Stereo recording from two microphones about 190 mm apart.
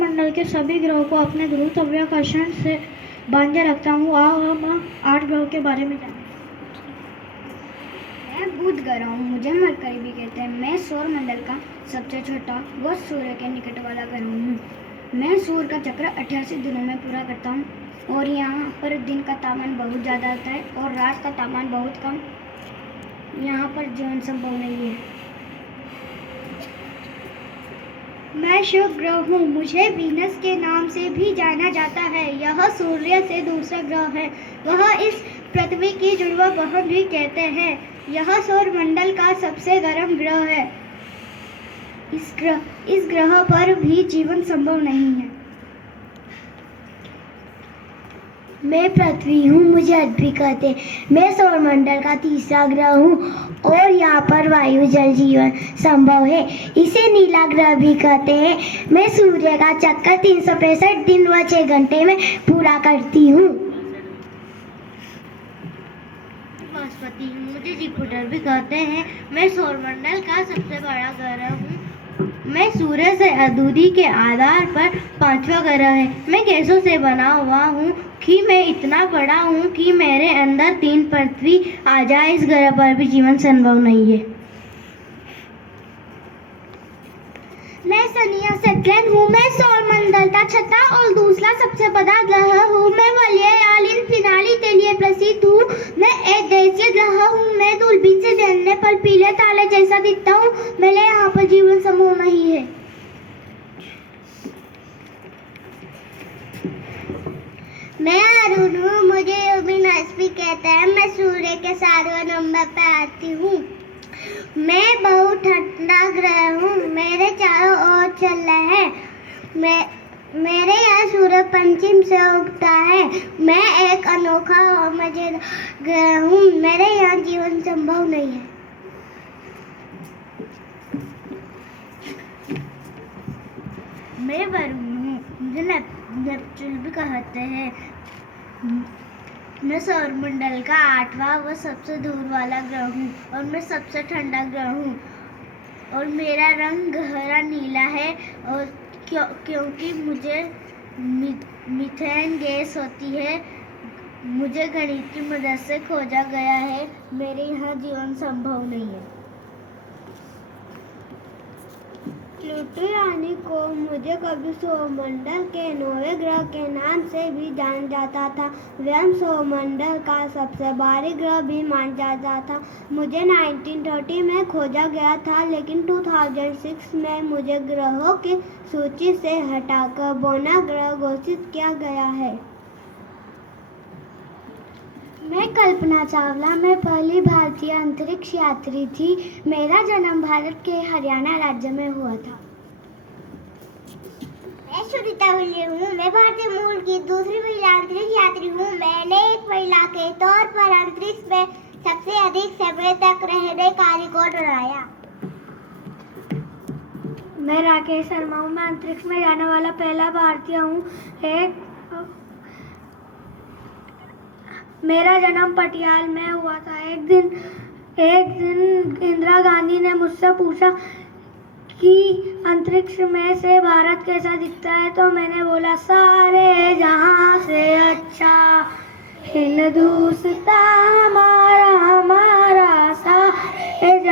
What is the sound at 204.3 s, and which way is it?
A child's voice, 90° right.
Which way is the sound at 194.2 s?
40° right (ahead or behind).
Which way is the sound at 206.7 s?
90° right.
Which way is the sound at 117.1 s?
80° right.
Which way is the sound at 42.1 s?
75° right (ahead or behind).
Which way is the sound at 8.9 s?
70° right (ahead or behind).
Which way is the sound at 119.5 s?
90° right.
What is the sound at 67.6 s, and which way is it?
A child's voice, 70° right (ahead or behind).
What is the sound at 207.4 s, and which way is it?
A child's voice, 90° right.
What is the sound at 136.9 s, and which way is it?
A woman's voice, 75° right (ahead or behind).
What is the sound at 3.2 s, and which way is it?
Speech, 75° right (ahead or behind).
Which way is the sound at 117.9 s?
80° right.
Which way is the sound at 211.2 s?
90° right.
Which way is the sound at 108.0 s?
75° right (ahead or behind).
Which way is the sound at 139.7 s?
80° right.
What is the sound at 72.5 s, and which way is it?
A woman's voice, 70° right (ahead or behind).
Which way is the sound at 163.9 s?
40° right (ahead or behind).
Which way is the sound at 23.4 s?
65° right (ahead or behind).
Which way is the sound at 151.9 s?
75° right (ahead or behind).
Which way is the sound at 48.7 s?
70° right (ahead or behind).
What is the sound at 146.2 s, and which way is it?
Speech, 75° right (ahead or behind).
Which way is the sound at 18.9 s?
80° right.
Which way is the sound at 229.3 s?
50° right (ahead or behind).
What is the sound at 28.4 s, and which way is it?
A woman's voice, 70° right (ahead or behind).